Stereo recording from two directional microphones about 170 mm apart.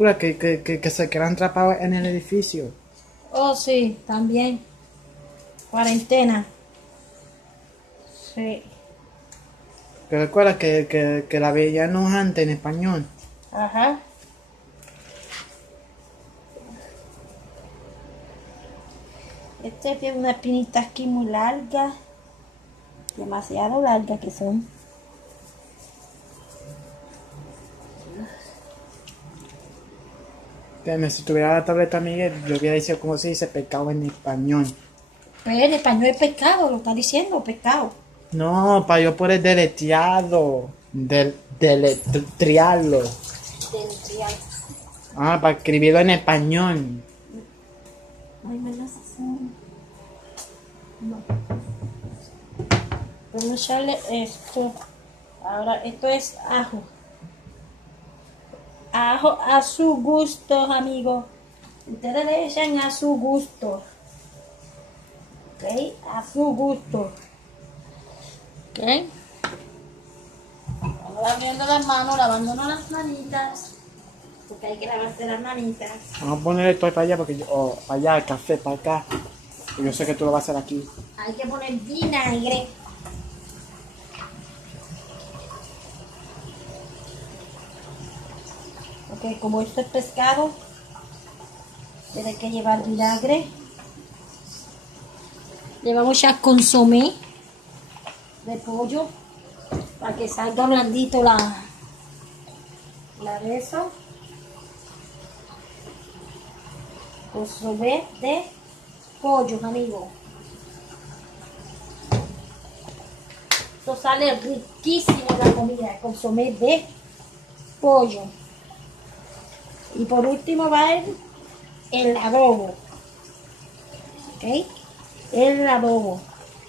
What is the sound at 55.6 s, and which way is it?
Speech, 35° left (ahead or behind).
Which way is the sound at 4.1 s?
55° left (ahead or behind).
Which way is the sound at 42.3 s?
15° left (ahead or behind).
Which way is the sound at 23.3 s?
35° left (ahead or behind).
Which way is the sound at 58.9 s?
45° left (ahead or behind).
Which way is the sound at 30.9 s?
10° left (ahead or behind).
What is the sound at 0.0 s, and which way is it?
Speech, 10° left (ahead or behind).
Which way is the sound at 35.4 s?
50° left (ahead or behind).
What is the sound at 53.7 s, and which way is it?
Speech, 40° left (ahead or behind).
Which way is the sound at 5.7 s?
55° left (ahead or behind).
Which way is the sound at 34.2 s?
5° left (ahead or behind).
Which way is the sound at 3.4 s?
35° left (ahead or behind).